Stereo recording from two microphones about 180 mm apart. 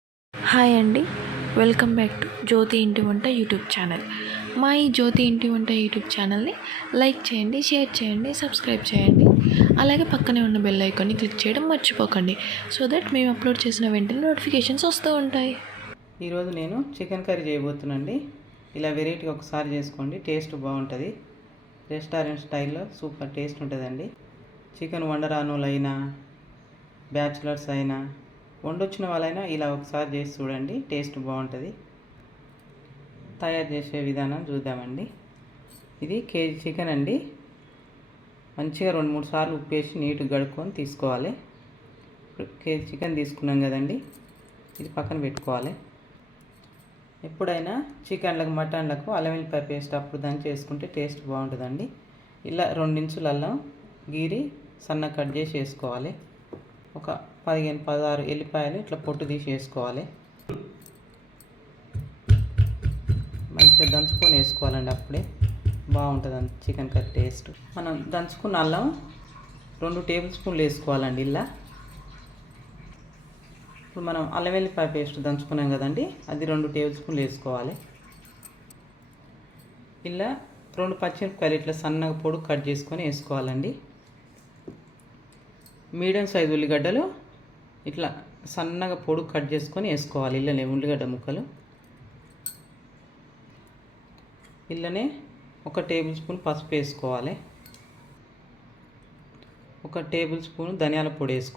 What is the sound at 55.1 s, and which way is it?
A woman's voice, 10° left (ahead or behind).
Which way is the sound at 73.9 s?
10° left (ahead or behind).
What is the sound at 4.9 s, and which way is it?
A woman's voice, 65° right (ahead or behind).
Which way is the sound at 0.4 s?
40° right (ahead or behind).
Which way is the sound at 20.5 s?
5° left (ahead or behind).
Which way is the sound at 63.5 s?
10° left (ahead or behind).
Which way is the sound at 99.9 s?
5° left (ahead or behind).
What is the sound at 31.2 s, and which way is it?
Speech, 5° left (ahead or behind).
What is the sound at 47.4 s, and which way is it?
A woman's voice, 10° left (ahead or behind).